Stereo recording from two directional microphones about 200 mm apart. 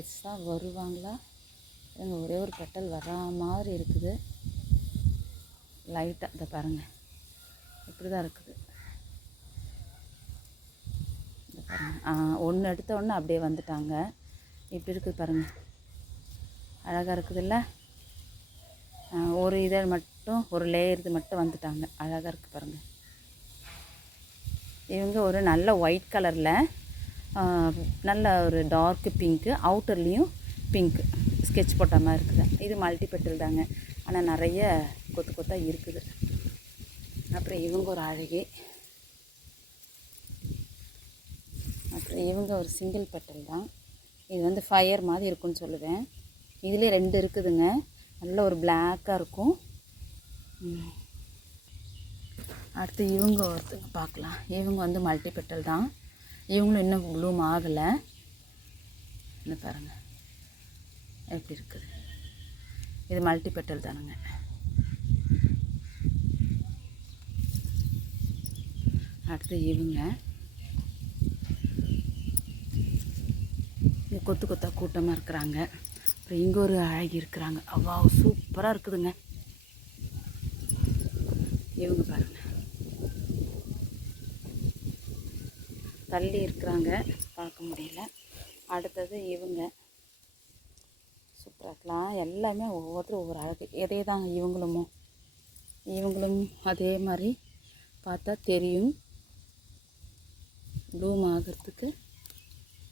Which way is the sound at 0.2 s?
20° right (ahead or behind).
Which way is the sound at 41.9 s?
15° right (ahead or behind).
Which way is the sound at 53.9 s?
15° right (ahead or behind).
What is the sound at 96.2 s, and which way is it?
Speech, 40° right (ahead or behind).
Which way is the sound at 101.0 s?
25° right (ahead or behind).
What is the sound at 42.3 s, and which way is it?
Speech, 25° right (ahead or behind).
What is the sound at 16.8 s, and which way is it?
Speech, 10° right (ahead or behind).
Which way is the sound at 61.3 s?
15° right (ahead or behind).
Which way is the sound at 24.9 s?
10° right (ahead or behind).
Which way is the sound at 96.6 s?
25° right (ahead or behind).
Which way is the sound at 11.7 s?
10° right (ahead or behind).